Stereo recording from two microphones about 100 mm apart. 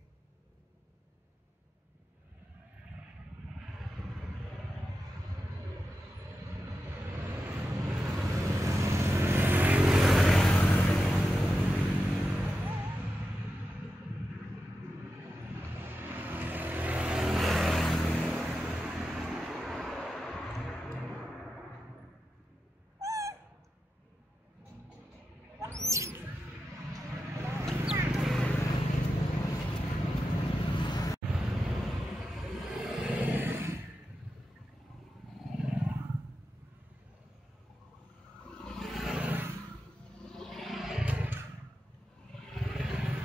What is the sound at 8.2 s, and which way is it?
Vehicle, 30° right (ahead or behind).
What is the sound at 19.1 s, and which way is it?
Music, centre (ahead or behind).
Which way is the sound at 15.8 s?
20° right (ahead or behind).